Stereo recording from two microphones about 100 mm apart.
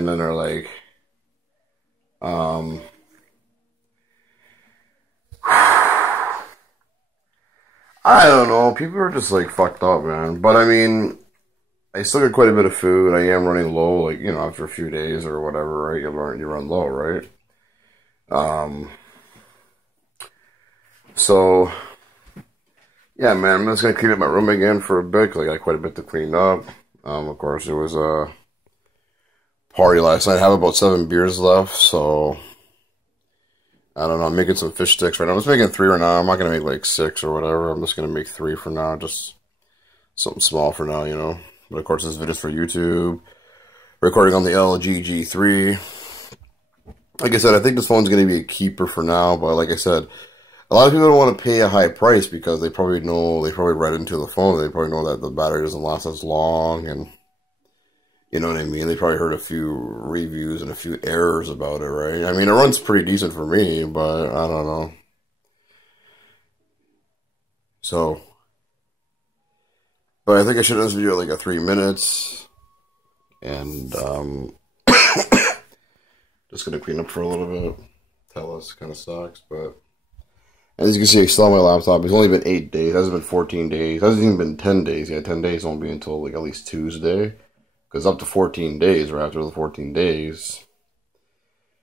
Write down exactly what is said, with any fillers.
and then they're like, um, I don't know. People are just like fucked up, man. But I mean, I still get quite a bit of food. I am running low, like, you know, after a few days or whatever, right? You run, you run low, right? Um, so, yeah, man, I'm just going to clean up my room again for a bit, because I got quite a bit to clean up. Um, of course, it was a party last night. I have about seven beers left, so I don't know. I'm making some fish sticks right now. I'm just making three right now. I'm not going to make like six or whatever. I'm just going to make three for now, just something small for now, you know. But of course, this video's for YouTube. Recording on the L G G three. Like I said, I think this phone's going to be a keeper for now, but like I said, a lot of people don't want to pay a high price because they probably know, they probably read into the phone, they probably know that the battery doesn't last as long, and you know what I mean? They probably heard a few reviews and a few errors about it, right? I mean, it runs pretty decent for me, but I don't know. So, but I think I should have this video like a three minutes, and um, just gonna clean up for a little bit. Tell us, kind of sucks, but as you can see, I still have my laptop. It's only been eight days. It hasn't been fourteen days. It hasn't even been ten days yet. ten days won't be until like at least Tuesday. Because up to fourteen days, or after the fourteen days,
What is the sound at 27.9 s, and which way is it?
Speech, 30° right (ahead or behind).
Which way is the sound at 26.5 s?
15° left (ahead or behind).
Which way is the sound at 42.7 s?
35° left (ahead or behind).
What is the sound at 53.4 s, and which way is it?
Speech, 35° left (ahead or behind).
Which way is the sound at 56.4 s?
45° left (ahead or behind).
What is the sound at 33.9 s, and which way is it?
Speech, 20° left (ahead or behind).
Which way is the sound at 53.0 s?
50° left (ahead or behind).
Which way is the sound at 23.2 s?
30° right (ahead or behind).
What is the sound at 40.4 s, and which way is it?
Speech, 25° left (ahead or behind).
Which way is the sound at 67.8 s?
35° left (ahead or behind).